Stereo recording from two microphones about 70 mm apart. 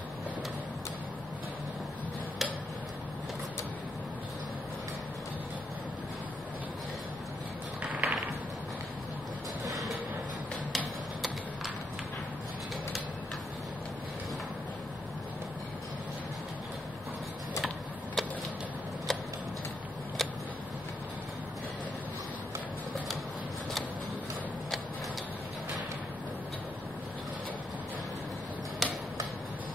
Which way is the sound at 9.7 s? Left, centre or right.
Centre.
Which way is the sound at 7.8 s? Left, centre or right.
Centre.